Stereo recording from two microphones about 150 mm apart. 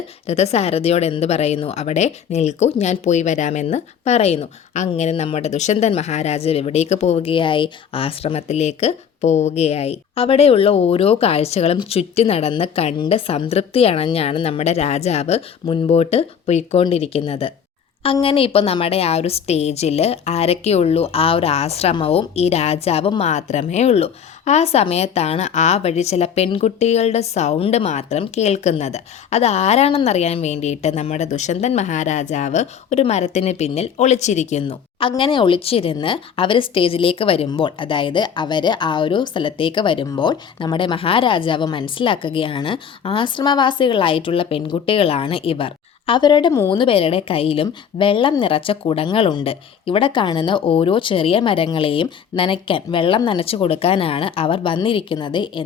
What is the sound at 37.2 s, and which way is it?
Speech, 40° left (ahead or behind).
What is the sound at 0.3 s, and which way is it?
Speech, 45° left (ahead or behind).